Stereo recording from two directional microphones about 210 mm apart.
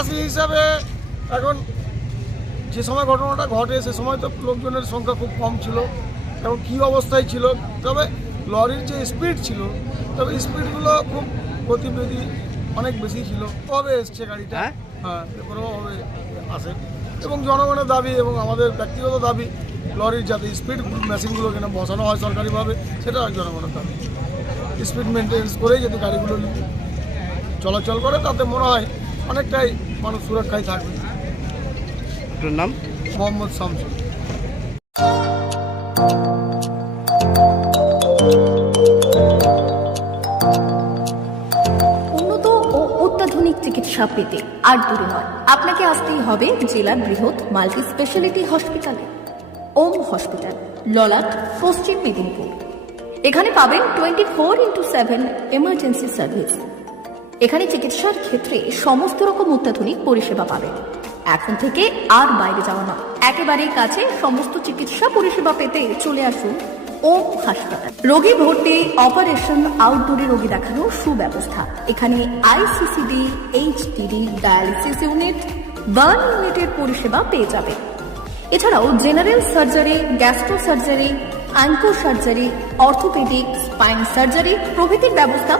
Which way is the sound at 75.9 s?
10° right (ahead or behind).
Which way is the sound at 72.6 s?
15° right (ahead or behind).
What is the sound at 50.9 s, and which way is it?
A woman's voice, 20° right (ahead or behind).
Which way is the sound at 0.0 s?
25° right (ahead or behind).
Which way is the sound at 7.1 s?
25° right (ahead or behind).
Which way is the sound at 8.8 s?
25° right (ahead or behind).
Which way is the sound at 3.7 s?
25° right (ahead or behind).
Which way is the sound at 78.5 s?
10° right (ahead or behind).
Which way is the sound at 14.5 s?
Centre (ahead or behind).